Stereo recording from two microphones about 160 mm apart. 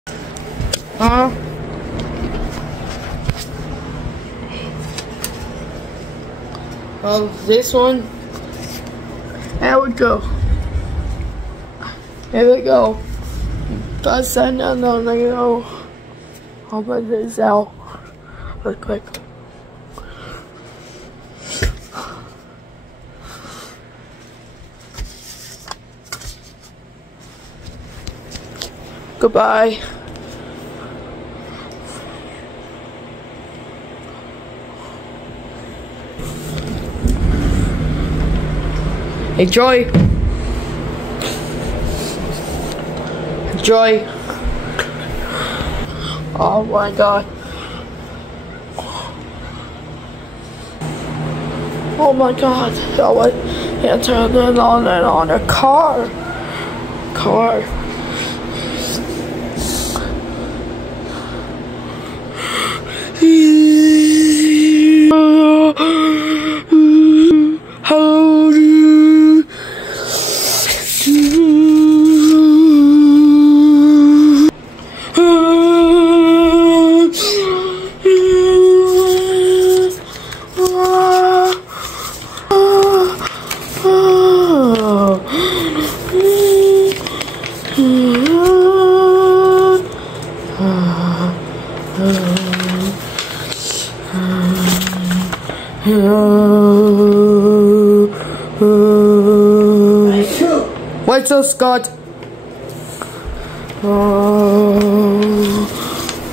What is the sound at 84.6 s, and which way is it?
Wail, centre (ahead or behind).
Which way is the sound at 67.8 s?
15° right (ahead or behind).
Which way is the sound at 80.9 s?
5° left (ahead or behind).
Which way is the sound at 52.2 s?
10° right (ahead or behind).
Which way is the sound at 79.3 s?
30° right (ahead or behind).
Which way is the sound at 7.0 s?
45° right (ahead or behind).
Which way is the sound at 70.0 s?
40° right (ahead or behind).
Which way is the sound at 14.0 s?
25° right (ahead or behind).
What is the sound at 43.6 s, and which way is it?
Speech, 40° right (ahead or behind).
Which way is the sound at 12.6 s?
Centre (ahead or behind).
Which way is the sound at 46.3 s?
25° right (ahead or behind).